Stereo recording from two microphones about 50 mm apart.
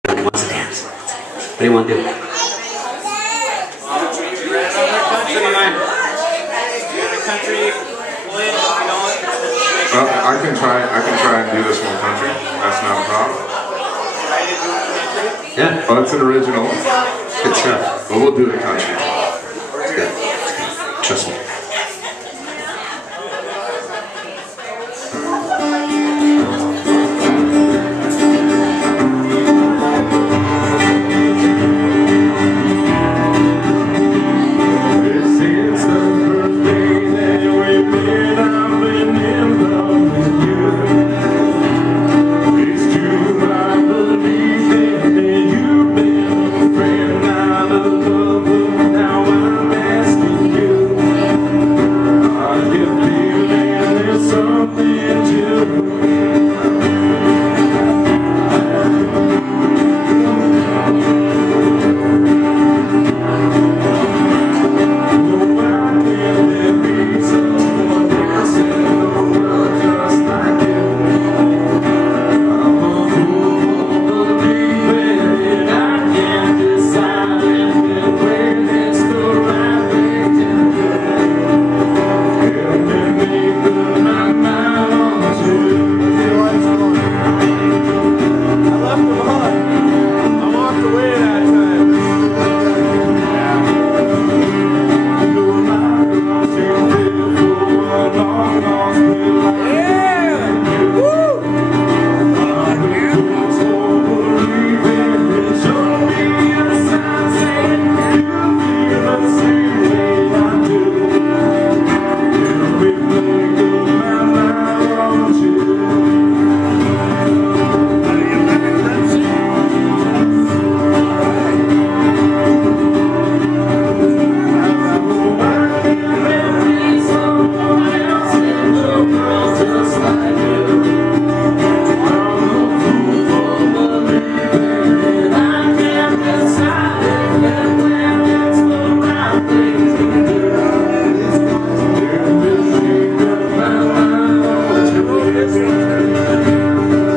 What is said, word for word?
He wants to dance. What do you want to do? Uh, I can try. I can try and do this one country. That's not a problem. Yeah. Well, it's an original. Good stuff. But we'll do the country. It's good. Trust me.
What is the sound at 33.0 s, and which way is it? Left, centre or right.
Music, centre.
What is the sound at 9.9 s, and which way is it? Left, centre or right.
A man's voice, centre.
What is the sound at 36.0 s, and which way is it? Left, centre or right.
Music, right.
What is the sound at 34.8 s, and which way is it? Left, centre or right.
Music, right.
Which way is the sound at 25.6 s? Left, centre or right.
Right.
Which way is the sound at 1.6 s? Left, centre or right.
Centre.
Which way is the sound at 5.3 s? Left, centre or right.
Centre.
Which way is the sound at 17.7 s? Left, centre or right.
Centre.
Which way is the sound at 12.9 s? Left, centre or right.
Right.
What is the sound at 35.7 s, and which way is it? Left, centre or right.
Music, right.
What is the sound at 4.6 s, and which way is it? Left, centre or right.
Chatter, right.